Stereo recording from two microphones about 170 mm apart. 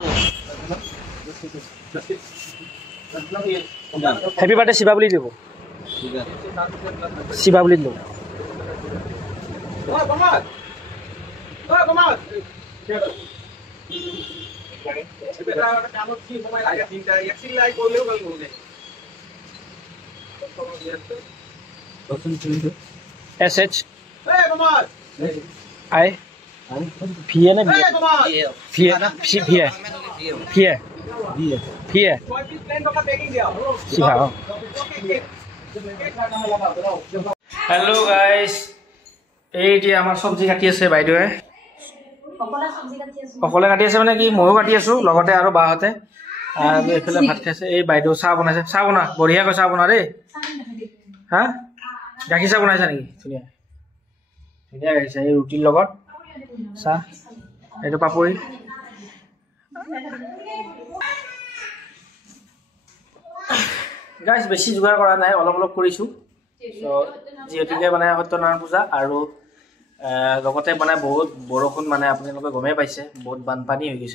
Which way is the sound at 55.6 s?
10° right (ahead or behind).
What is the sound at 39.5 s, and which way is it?
A man's voice, centre (ahead or behind).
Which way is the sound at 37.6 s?
Centre (ahead or behind).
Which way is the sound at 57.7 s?
15° right (ahead or behind).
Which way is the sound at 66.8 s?
5° right (ahead or behind).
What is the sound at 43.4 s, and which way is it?
A man's voice, 10° right (ahead or behind).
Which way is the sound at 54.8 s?
10° right (ahead or behind).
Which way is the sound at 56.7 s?
30° right (ahead or behind).